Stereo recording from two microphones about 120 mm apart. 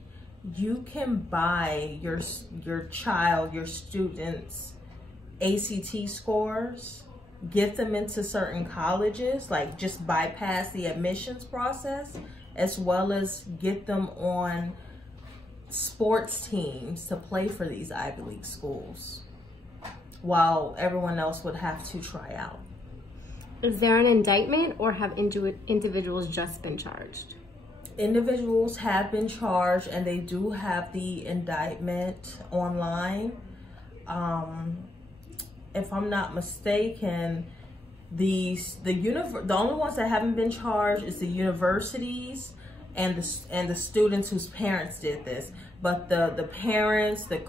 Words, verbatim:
You can buy your, your child, your students' A C T scores, get them into certain colleges, like just bypass the admissions process, as well as get them on sports teams to play for these Ivy League schools, while everyone else would have to try out. Is there an indictment, or have individuals just been charged? Individuals have been charged, and they do have the indictment online. Um, if I'm not mistaken, the the univ the only ones that haven't been charged is the universities and the and the students whose parents did this. But the the parents, the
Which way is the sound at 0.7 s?
10° left (ahead or behind).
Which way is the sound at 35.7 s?
5° left (ahead or behind).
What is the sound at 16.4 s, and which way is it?
A woman's voice, 10° left (ahead or behind).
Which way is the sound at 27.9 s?
10° left (ahead or behind).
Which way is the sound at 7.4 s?
10° left (ahead or behind).